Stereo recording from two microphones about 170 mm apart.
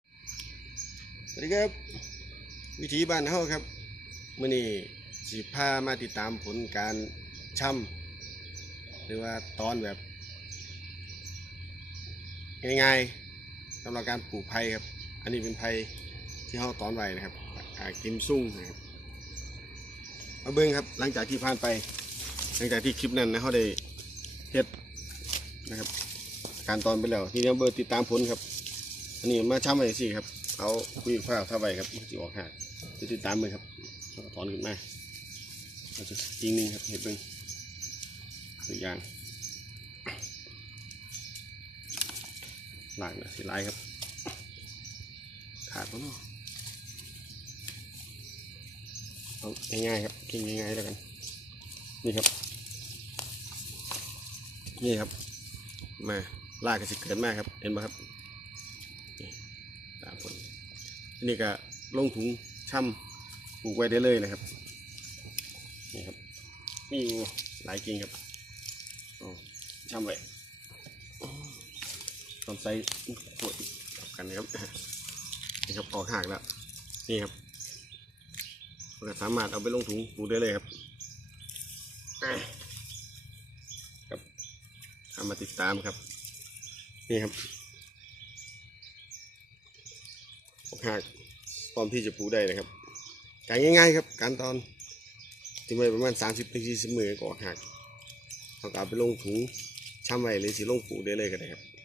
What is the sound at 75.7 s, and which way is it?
Speech, 5° right (ahead or behind).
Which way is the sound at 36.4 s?
Centre (ahead or behind).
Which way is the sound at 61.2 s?
15° right (ahead or behind).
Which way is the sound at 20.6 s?
15° left (ahead or behind).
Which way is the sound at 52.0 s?
15° left (ahead or behind).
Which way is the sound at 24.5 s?
10° left (ahead or behind).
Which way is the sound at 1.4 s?
15° left (ahead or behind).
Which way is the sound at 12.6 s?
10° left (ahead or behind).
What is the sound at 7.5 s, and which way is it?
Speech, 15° left (ahead or behind).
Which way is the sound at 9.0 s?
10° left (ahead or behind).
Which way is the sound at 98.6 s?
5° left (ahead or behind).